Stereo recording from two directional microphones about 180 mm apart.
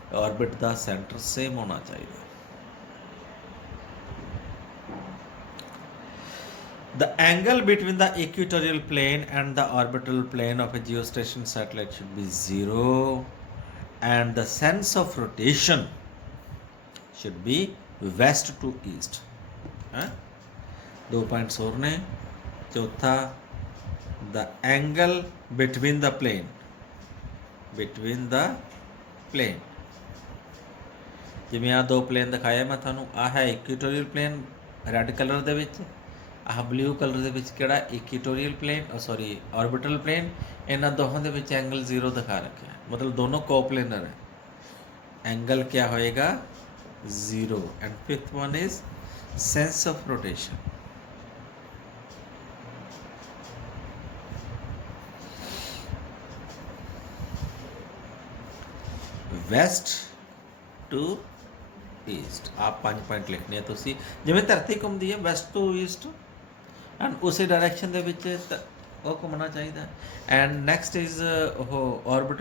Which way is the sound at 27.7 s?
55° left (ahead or behind).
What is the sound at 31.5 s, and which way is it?
A man's voice, 50° left (ahead or behind).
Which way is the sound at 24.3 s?
55° left (ahead or behind).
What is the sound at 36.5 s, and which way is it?
A man's voice, 50° left (ahead or behind).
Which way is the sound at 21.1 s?
60° left (ahead or behind).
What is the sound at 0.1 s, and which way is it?
A man's voice, 50° left (ahead or behind).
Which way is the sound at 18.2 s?
50° left (ahead or behind).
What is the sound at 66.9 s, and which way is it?
Speech, 40° left (ahead or behind).